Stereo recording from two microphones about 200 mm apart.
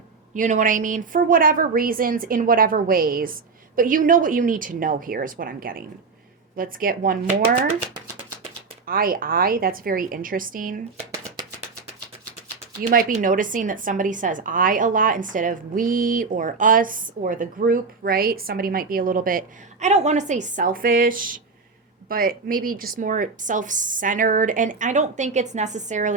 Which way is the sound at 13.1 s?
40° right (ahead or behind).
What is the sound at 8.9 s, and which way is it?
A woman's voice, 45° right (ahead or behind).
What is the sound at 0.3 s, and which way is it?
A woman's voice, 40° right (ahead or behind).